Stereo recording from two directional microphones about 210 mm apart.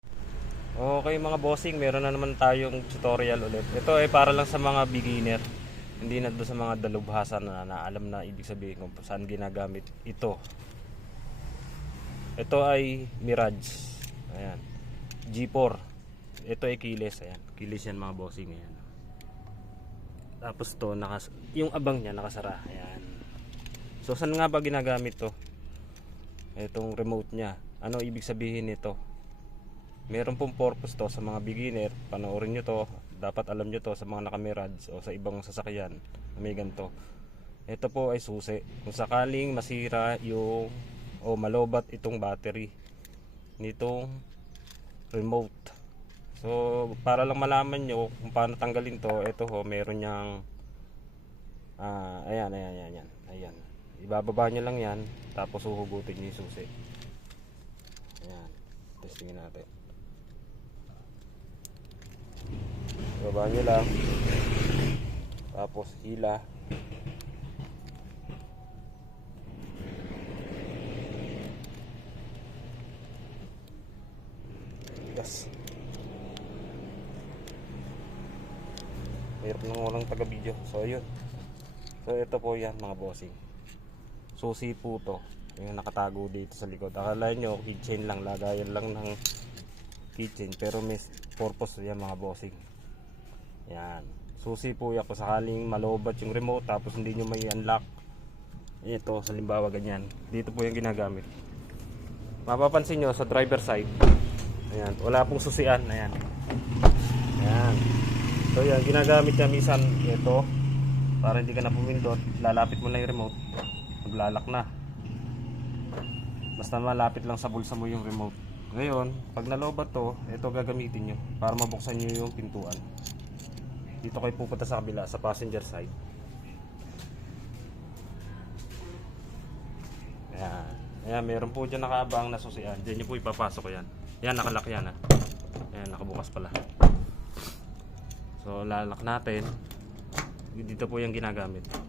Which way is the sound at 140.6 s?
Centre (ahead or behind).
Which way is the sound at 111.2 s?
10° right (ahead or behind).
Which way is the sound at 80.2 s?
10° right (ahead or behind).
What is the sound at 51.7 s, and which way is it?
Speech, 10° right (ahead or behind).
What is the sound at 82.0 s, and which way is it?
Speech, 15° right (ahead or behind).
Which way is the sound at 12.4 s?
Centre (ahead or behind).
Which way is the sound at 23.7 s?
5° right (ahead or behind).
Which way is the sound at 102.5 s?
5° left (ahead or behind).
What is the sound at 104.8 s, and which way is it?
Speech, 5° right (ahead or behind).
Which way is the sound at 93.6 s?
15° right (ahead or behind).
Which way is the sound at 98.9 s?
20° right (ahead or behind).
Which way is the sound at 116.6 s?
10° right (ahead or behind).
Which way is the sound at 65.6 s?
15° right (ahead or behind).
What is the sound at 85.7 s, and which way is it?
Speech, 20° right (ahead or behind).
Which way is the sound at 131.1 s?
Centre (ahead or behind).